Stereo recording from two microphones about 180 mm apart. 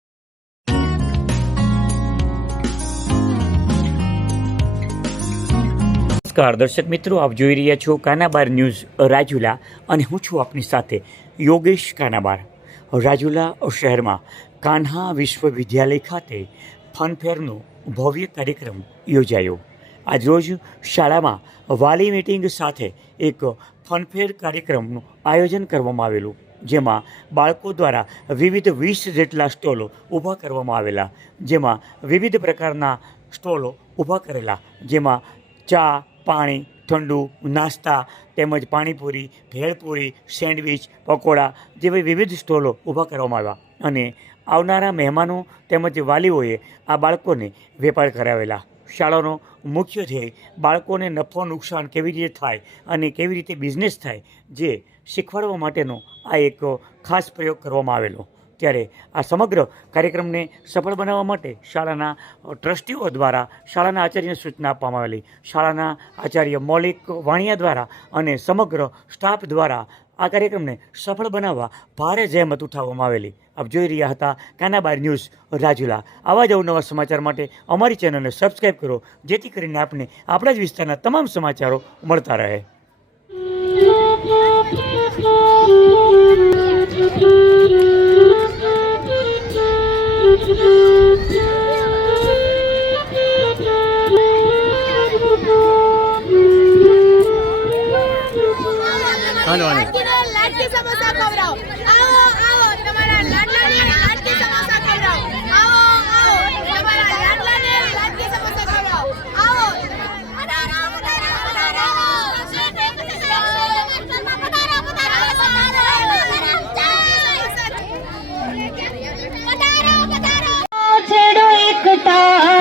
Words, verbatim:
નમસ્કાર દર્શક મિત્રો, આપ જોઈ રહ્યા છો કાનાબાર ન્યૂઝ રાજુલા અને હું છું આપની સાથે યોગેશ કાનાબાર. રાજુલા શહેરમાં કાન્હા વિશ્વવિદ્યાલય ખાતે ફનફેરનો ભવ્ય કાર્યક્રમ યોજાયો. આજરોજ શાળામાં વાલી મીટિંગ સાથે એક ફનફેર કાર્યક્રમનું આયોજન કરવામાં આવેલું, જેમાં બાળકો દ્વારા વિવિધ વીસ જેટલા સ્ટોલો ઊભા કરવામાં આવેલા, જેમાં વિવિધ પ્રકારના સ્ટોલો ઊભા કરેલા, જેમાં ચા, પાણી, ઠંડુ, નાસ્તા તેમજ પાણીપુરી, ભેળપુરી, સેન્ડવિચ, પકોડા જેવી વિવિધ સ્ટોલો ઊભા કરવામાં આવ્યા અને આવનારા મહેમાનો તેમજ વાલીઓએ આ બાળકોને વેપાર કરાવેલા. શાળાનો મુખ્ય ધ્યેય બાળકોને નફો નુકસાન કેવી રીતે થાય અને કેવી રીતે બિઝનેસ થાય, જે શીખવાડવા માટેનો આ એક ખાસ પ્રયોગ કરવામાં આવેલો. ત્યારે આ સમગ્ર કાર્યક્રમને સફળ બનાવવા માટે શાળાના ટ્રસ્ટીઓ દ્વારા શાળાના આચાર્યને સૂચના આપવામાં આવેલી. શાળાના આચાર્ય મૌલિક વાણિયા દ્વારા અને સમગ્ર સ્ટાફ દ્વારા આ કાર્યક્રમને સફળ બનાવવા ભારે જહેમત ઉઠાવવામાં આવેલી. આપ જોઈ રહ્યા હતા કાનાબાર ન્યૂઝ રાજુલા. આવા જ અવનવા સમાચાર માટે અમારી ચેનલને સબસ્ક્રાઈબ કરો, જેથી કરીને આપને આપણા જ વિસ્તારના તમામ સમાચારો મળતા રહે.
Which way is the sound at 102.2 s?
45° left (ahead or behind).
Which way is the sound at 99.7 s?
20° left (ahead or behind).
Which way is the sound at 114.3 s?
5° left (ahead or behind).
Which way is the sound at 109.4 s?
20° left (ahead or behind).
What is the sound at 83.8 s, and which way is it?
Music, 35° left (ahead or behind).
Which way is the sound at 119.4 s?
45° left (ahead or behind).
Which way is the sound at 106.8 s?
45° left (ahead or behind).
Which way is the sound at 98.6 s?
20° left (ahead or behind).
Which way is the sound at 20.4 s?
20° right (ahead or behind).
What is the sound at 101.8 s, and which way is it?
Hubbub, 35° left (ahead or behind).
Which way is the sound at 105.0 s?
75° left (ahead or behind).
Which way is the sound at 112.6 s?
35° left (ahead or behind).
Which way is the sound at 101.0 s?
20° left (ahead or behind).